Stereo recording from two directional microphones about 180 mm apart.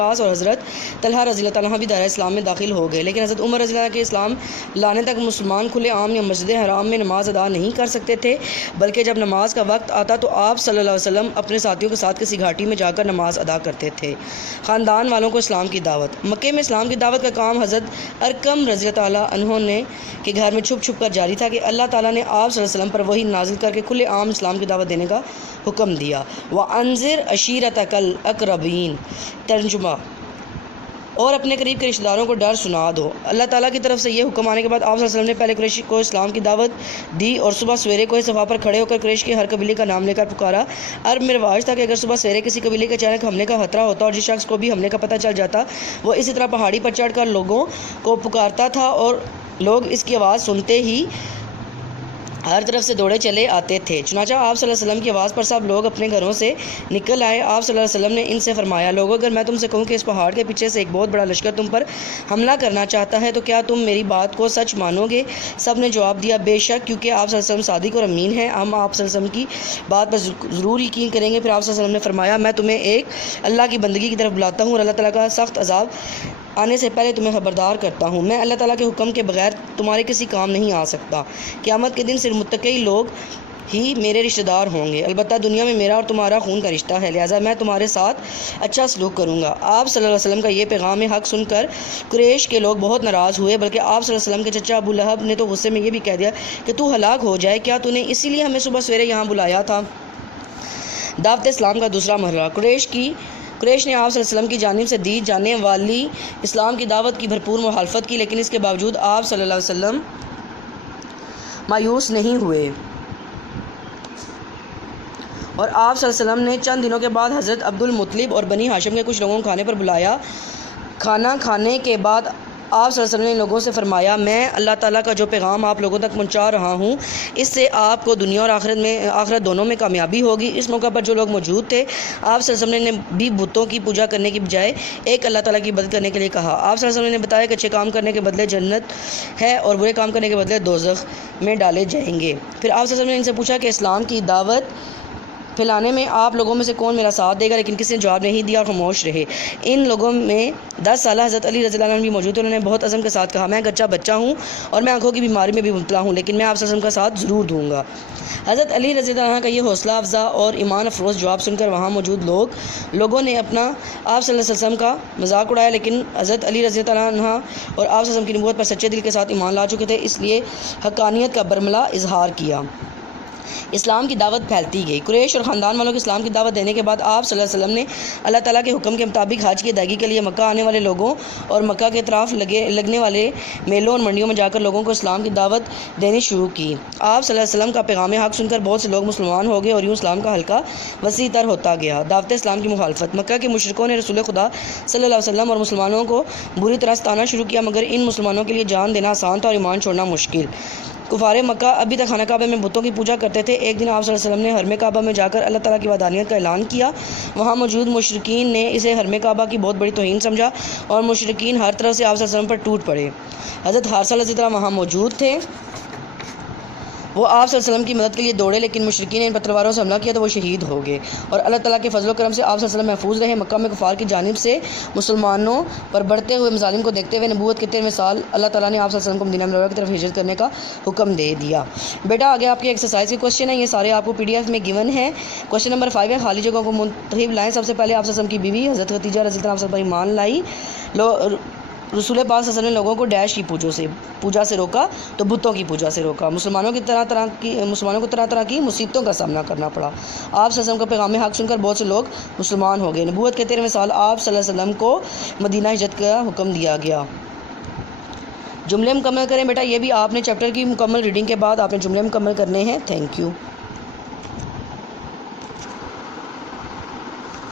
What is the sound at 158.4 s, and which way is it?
A man's voice, 35° left (ahead or behind).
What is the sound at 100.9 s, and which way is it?
A woman's voice, 45° left (ahead or behind).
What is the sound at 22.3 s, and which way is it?
Speech, 40° left (ahead or behind).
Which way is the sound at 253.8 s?
5° left (ahead or behind).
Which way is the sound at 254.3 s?
30° left (ahead or behind).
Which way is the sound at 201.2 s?
40° left (ahead or behind).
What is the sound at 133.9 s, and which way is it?
Speech, 45° left (ahead or behind).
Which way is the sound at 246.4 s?
30° left (ahead or behind).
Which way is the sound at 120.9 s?
30° left (ahead or behind).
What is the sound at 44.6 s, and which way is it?
A woman's voice, 45° left (ahead or behind).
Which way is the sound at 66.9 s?
50° left (ahead or behind).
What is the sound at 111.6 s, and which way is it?
Speech, 25° left (ahead or behind).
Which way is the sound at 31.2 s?
45° left (ahead or behind).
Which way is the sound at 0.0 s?
45° left (ahead or behind).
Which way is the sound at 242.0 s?
25° left (ahead or behind).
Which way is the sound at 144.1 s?
25° left (ahead or behind).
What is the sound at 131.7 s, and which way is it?
Speech, 45° left (ahead or behind).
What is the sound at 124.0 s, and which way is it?
A man's voice, 45° left (ahead or behind).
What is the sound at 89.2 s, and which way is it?
Speech, 50° left (ahead or behind).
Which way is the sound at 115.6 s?
25° left (ahead or behind).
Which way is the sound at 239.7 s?
40° left (ahead or behind).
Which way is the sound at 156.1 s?
45° left (ahead or behind).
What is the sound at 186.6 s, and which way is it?
Speech, 45° left (ahead or behind).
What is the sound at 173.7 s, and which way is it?
A man's voice, 40° left (ahead or behind).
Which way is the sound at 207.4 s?
30° left (ahead or behind).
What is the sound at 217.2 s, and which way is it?
A man's voice, 40° left (ahead or behind).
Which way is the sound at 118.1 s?
40° left (ahead or behind).